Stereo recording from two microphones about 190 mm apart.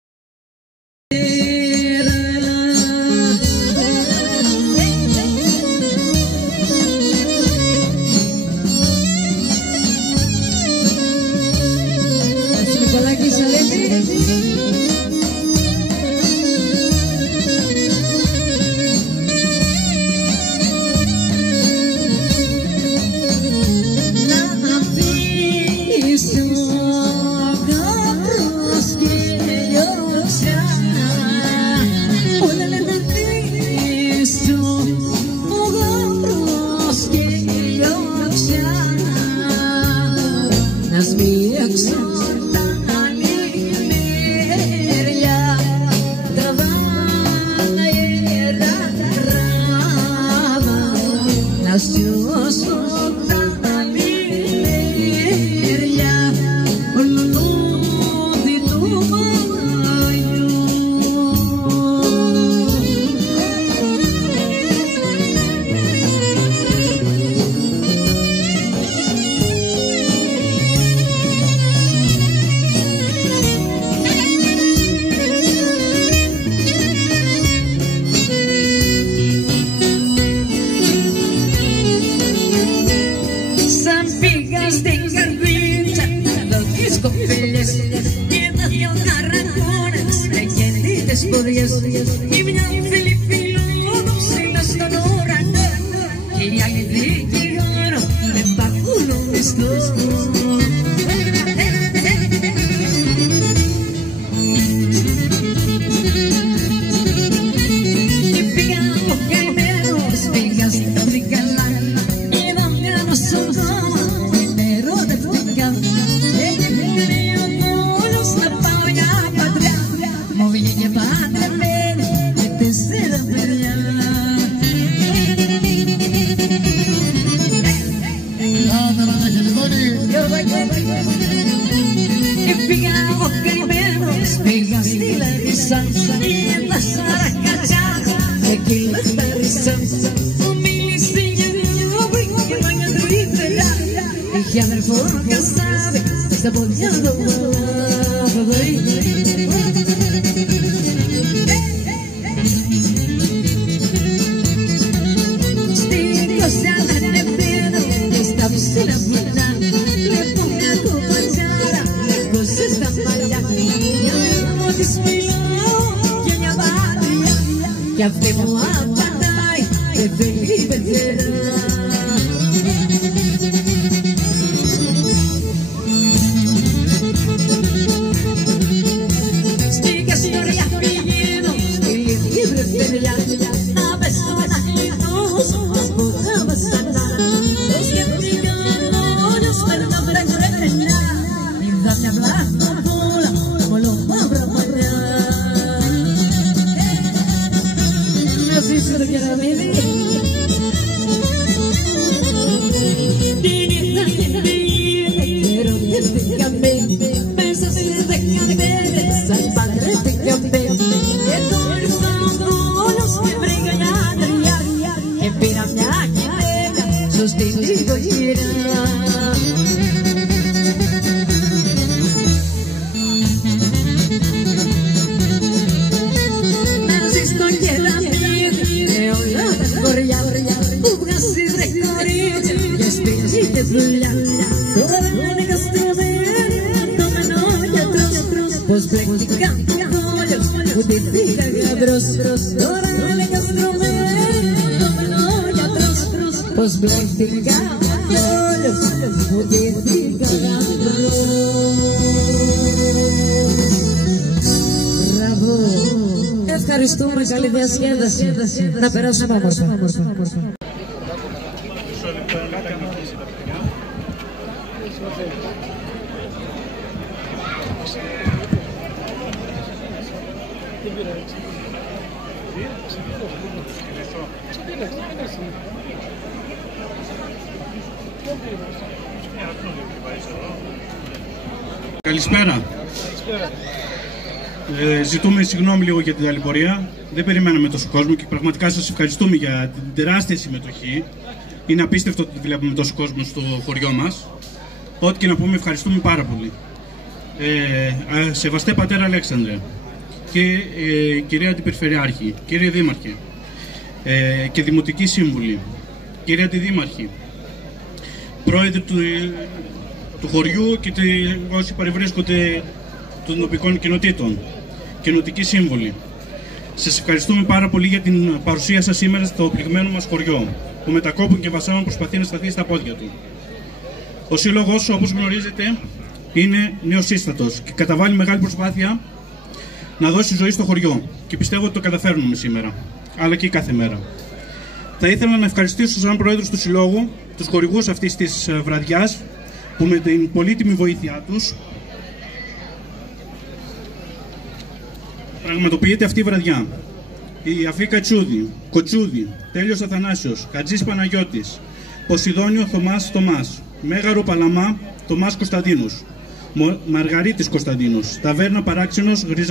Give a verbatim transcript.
Pinzannya belah pulang belum mau berpanya. Masih sudah kira ini. Dini nanti kira kritik kambing, besok kritik kambing, sampai kritik kambing. Itu bersama beriganya teriak, empirapnya kita sustitusi kita. Os practican olhos, o dedica cabros, dorale gastronomia, tomen atrás, os practican olhos, o dedica cabros. Bravo. Ευχαριστούμε, καλή διασκέδαση. Να περάσουμε όμορφα. Καλησπέρα. Ε, ζητούμε συγγνώμη λίγο για την ταλαιπωρία. Δεν περιμέναμε τόσο κόσμο και πραγματικά σας ευχαριστούμε για την τεράστια συμμετοχή. Είναι απίστευτο ότι βλέπουμε τόσο κόσμο στο χωριό μας. Ό,τι και να πούμε, ευχαριστούμε πάρα πολύ. Ε, σεβαστέ πατέρα Αλέξανδρε και ε, κυρία Αντιπεριφερειάρχη, κύριε Δήμαρχε ε, και Δημοτική Σύμβουλη, κύριε Αντιδήμαρχη, πρόεδροι του, του χωριού και τε, όσοι παρευρίσκονται των τοπικών κοινοτήτων, κοινοτική σύμβουλη. Σας ευχαριστούμε πάρα πολύ για την παρουσία σας σήμερα στο πληγμένο μας χωριό, που με τα κόπων και βασάνων προσπαθεί να σταθεί στα πόδια του. Ο σύλλογος, όπως γνωρίζετε, είναι νεοσύστατος και καταβάλει μεγάλη προσπάθεια να δώσει ζωή στο χωριό και πιστεύω ότι το καταφέρνουμε σήμερα, αλλά και κάθε μέρα. Θα ήθελα να ευχαριστήσω σαν πρόεδρος του Συλλόγου τους χορηγούς αυτής της βραδιάς που με την πολύτιμη βοήθειά τους πραγματοποιείται αυτή η βραδιά. Η Αφή Κατσούδη, Κοτσούδη, Τέλειος Αθανάσιος, Κατζής Παναγιώτης, Ποσειδόνιο Θωμάς Θωμάς, Μέγαρο Παλαμά Θωμάς Κωνσταντίνους, Μαργαρίτης Κωνσταντίνος, Ταβέρνα Παράξενος Γρίζα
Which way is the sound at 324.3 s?
80° left.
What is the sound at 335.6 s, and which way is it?
A man's voice, 70° left (ahead or behind).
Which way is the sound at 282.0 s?
70° left (ahead or behind).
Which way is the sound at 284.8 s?
70° left (ahead or behind).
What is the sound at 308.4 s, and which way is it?
Speech, 70° left (ahead or behind).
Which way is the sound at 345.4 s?
65° left (ahead or behind).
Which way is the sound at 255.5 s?
55° left (ahead or behind).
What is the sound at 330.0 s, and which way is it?
A man's voice, 75° left (ahead or behind).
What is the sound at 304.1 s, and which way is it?
Speech, 70° left (ahead or behind).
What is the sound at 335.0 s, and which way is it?
A man's voice, 70° left (ahead or behind).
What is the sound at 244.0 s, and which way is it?
Music, 70° left (ahead or behind).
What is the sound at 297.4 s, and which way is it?
Speech, 65° left (ahead or behind).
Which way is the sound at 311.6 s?
70° left (ahead or behind).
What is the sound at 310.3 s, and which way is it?
Speech, 75° left (ahead or behind).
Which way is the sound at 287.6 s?
80° left.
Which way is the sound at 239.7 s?
75° left (ahead or behind).